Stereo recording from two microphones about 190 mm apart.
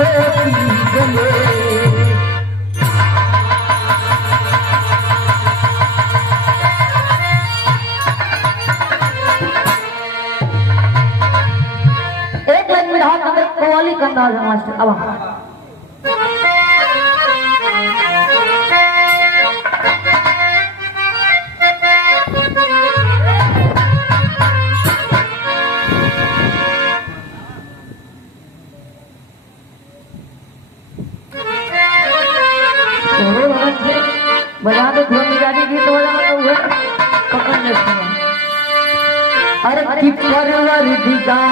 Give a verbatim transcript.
master अब बजा दो ध्वनि जाती गीत बजाना तो हुआ पकड़ने सुनो अरे की परवर दिगा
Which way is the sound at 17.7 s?
15° right (ahead or behind).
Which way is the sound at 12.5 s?
15° right (ahead or behind).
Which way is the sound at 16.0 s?
10° right (ahead or behind).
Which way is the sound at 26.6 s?
15° right (ahead or behind).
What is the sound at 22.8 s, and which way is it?
Music, 15° right (ahead or behind).